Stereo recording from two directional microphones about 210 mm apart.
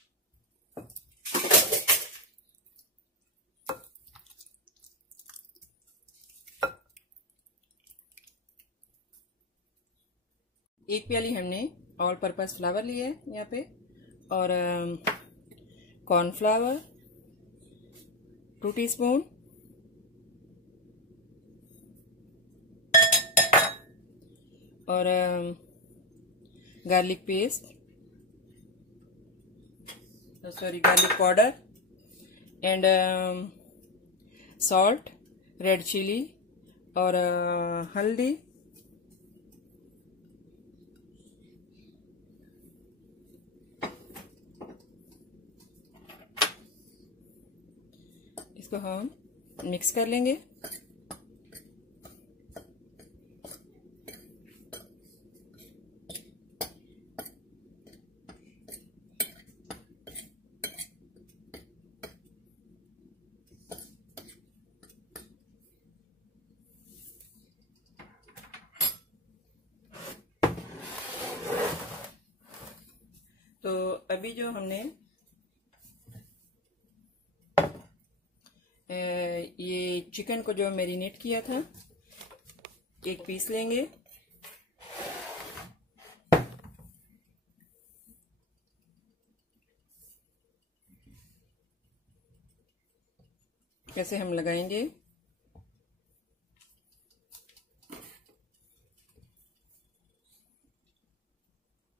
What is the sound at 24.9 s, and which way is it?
Speech, 40° left (ahead or behind).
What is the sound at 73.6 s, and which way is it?
Speech, 45° left (ahead or behind).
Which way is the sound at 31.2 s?
45° left (ahead or behind).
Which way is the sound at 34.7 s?
40° left (ahead or behind).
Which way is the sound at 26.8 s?
40° left (ahead or behind).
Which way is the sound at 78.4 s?
45° left (ahead or behind).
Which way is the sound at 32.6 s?
45° left (ahead or behind).